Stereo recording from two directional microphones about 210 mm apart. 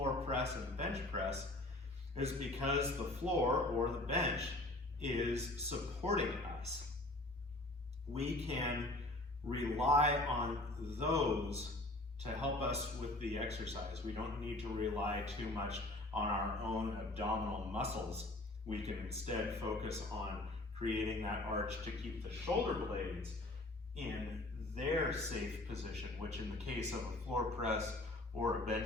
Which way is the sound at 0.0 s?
30° right (ahead or behind).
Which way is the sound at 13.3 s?
30° right (ahead or behind).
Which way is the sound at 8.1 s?
30° right (ahead or behind).